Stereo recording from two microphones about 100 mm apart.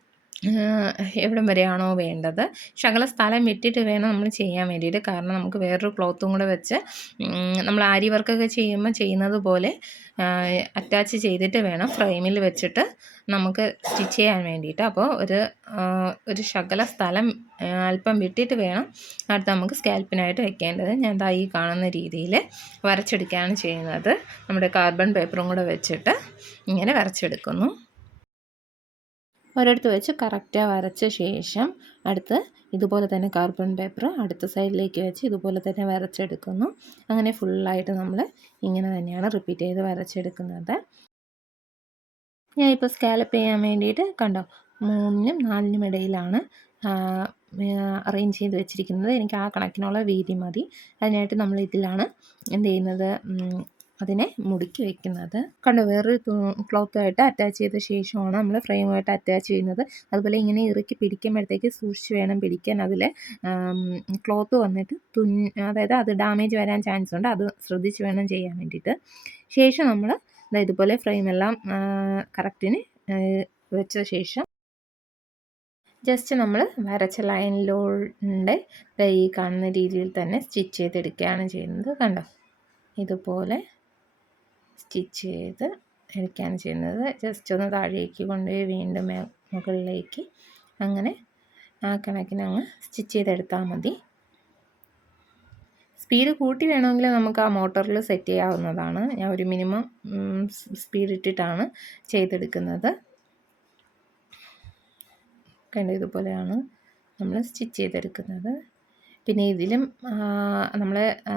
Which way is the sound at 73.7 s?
40° right (ahead or behind).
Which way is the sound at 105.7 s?
40° right (ahead or behind).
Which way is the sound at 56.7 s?
30° right (ahead or behind).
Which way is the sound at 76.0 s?
35° right (ahead or behind).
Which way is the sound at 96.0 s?
35° right (ahead or behind).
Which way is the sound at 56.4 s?
20° right (ahead or behind).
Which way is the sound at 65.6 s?
20° right (ahead or behind).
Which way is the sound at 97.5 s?
15° right (ahead or behind).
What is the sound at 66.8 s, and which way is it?
Speech, 15° right (ahead or behind).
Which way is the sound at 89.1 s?
40° right (ahead or behind).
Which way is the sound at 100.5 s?
35° right (ahead or behind).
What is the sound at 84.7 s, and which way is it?
Speech, 40° right (ahead or behind).